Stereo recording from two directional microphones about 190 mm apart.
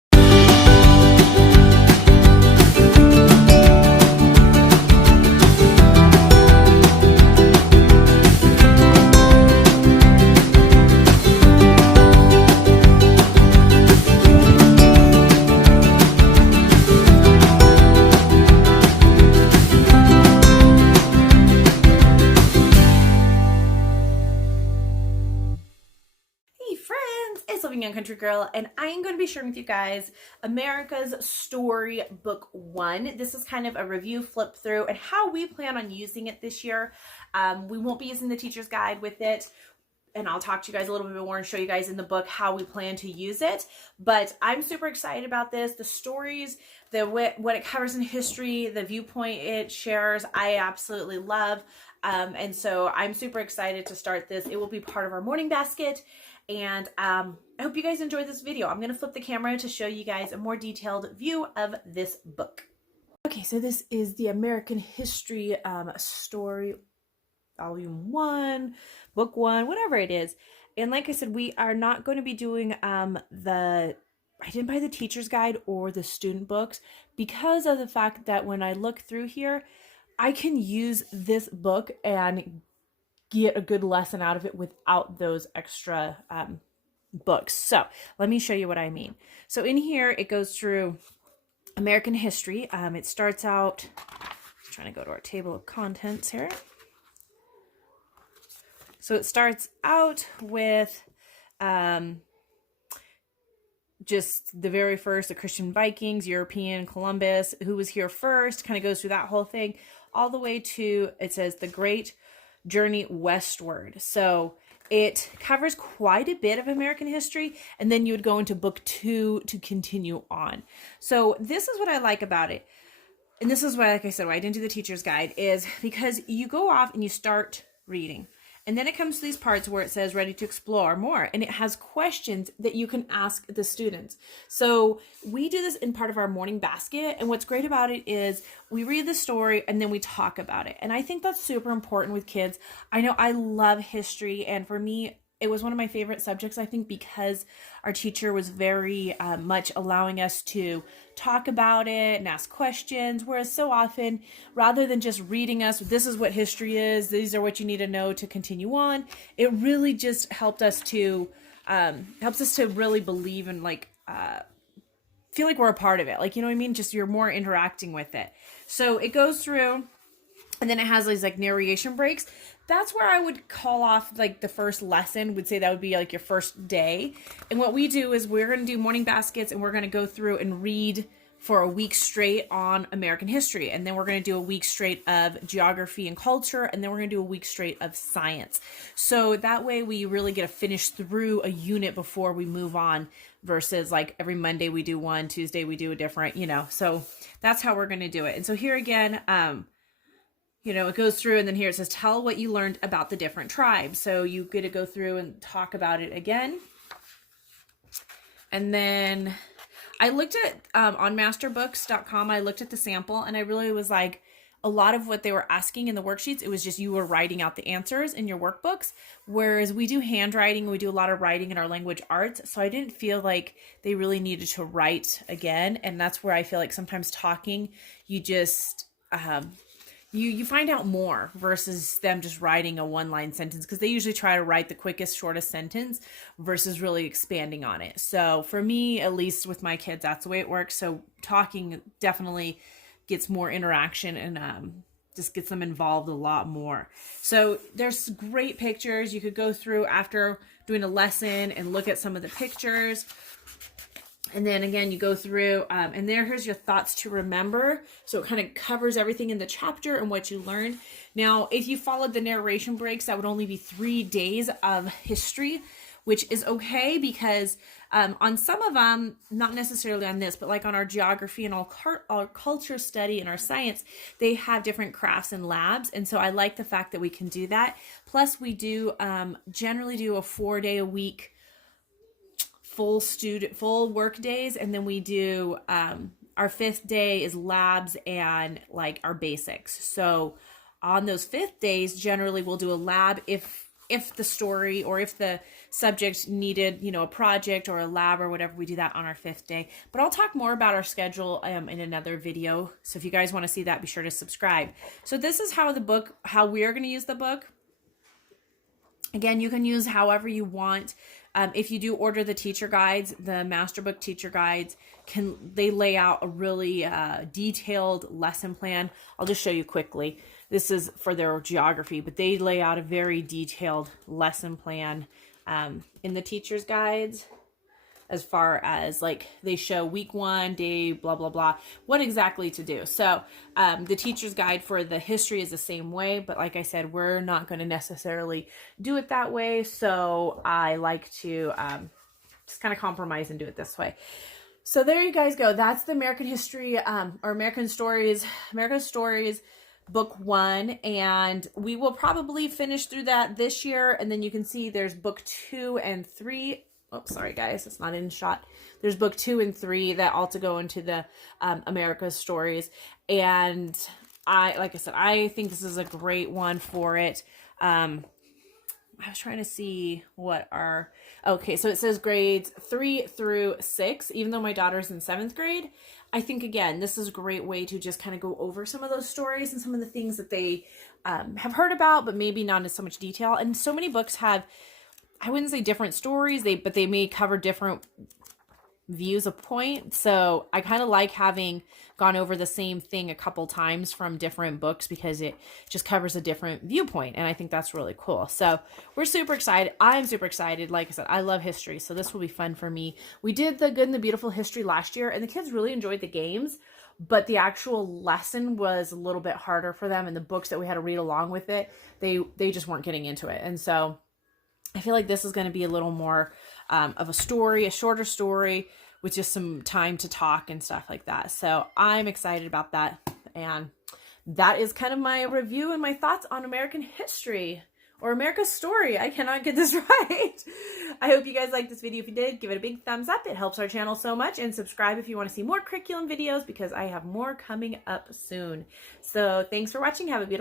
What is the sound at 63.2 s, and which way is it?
Speech, 20° left (ahead or behind).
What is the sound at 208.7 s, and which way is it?
Speech, 55° left (ahead or behind).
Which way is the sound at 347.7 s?
20° left (ahead or behind).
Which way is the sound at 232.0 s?
50° left (ahead or behind).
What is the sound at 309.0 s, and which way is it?
Speech, 45° left (ahead or behind).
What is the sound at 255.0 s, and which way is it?
Speech, 55° left (ahead or behind).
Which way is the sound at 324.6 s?
35° left (ahead or behind).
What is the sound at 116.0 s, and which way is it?
Speech, 45° left (ahead or behind).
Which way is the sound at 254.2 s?
55° left (ahead or behind).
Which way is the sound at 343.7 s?
25° left (ahead or behind).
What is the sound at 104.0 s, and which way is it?
Speech, 40° left (ahead or behind).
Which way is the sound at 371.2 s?
35° left (ahead or behind).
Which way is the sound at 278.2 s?
50° left (ahead or behind).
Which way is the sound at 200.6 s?
55° left (ahead or behind).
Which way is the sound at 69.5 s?
35° left (ahead or behind).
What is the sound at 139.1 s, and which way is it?
Speech, 40° left (ahead or behind).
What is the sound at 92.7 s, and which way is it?
Speech, 40° left (ahead or behind).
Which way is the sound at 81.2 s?
30° left (ahead or behind).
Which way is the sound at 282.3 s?
45° left (ahead or behind).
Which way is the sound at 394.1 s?
35° left (ahead or behind).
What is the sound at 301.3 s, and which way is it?
Speech, 40° left (ahead or behind).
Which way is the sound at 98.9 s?
45° left (ahead or behind).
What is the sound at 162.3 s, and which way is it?
Speech, 55° left (ahead or behind).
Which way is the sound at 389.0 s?
30° left (ahead or behind).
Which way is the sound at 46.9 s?
Centre (ahead or behind).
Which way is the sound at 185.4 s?
50° left (ahead or behind).